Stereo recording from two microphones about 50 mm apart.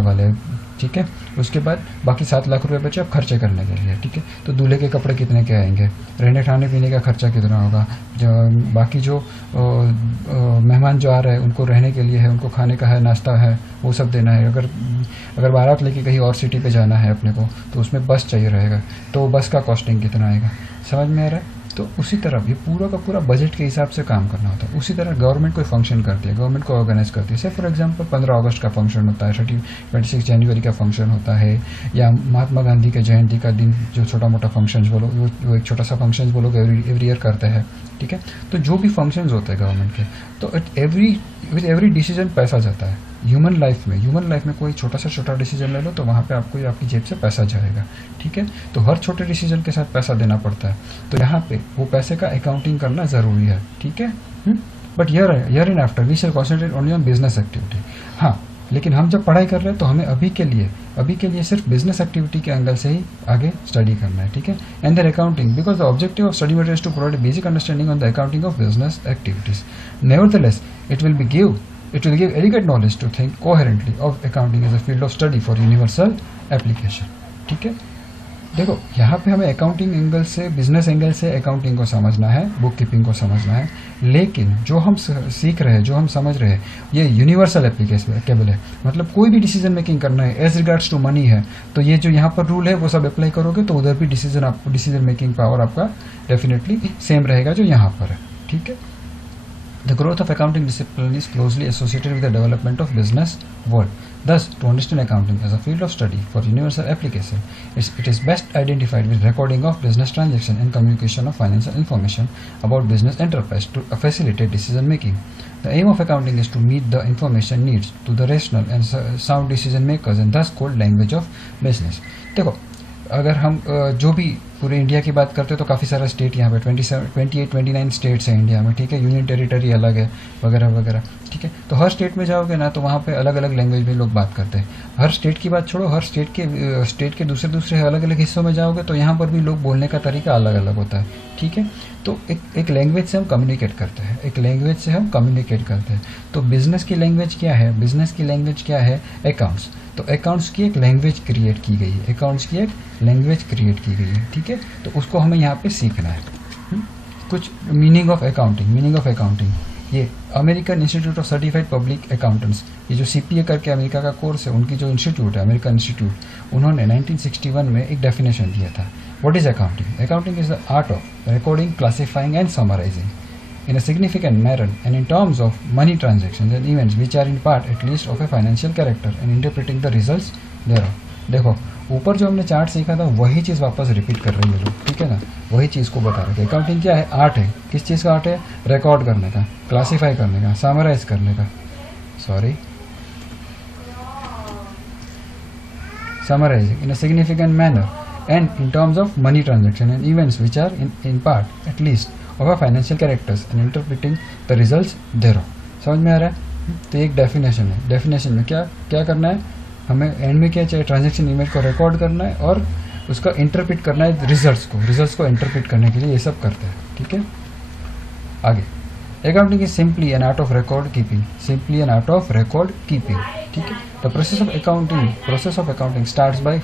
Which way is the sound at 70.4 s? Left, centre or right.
Centre.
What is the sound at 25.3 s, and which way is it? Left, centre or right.
Speech, centre.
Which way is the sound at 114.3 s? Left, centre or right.
Centre.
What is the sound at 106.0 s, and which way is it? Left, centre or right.
Speech, centre.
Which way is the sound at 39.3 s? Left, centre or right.
Centre.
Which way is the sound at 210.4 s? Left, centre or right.
Left.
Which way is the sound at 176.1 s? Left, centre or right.
Centre.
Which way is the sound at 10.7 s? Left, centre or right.
Centre.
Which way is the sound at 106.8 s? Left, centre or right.
Centre.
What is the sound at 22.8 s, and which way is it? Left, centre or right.
Speech, centre.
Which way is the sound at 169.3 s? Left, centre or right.
Centre.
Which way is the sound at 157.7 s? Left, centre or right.
Centre.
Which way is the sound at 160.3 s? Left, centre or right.
Centre.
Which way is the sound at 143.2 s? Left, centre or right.
Centre.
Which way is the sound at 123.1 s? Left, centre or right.
Centre.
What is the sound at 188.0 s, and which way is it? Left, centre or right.
Speech, centre.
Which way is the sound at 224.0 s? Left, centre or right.
Left.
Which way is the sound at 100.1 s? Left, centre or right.
Centre.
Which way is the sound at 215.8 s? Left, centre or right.
Centre.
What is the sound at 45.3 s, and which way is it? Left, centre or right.
Speech, centre.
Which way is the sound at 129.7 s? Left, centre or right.
Left.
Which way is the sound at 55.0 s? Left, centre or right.
Centre.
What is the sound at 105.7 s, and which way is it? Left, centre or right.
Speech, centre.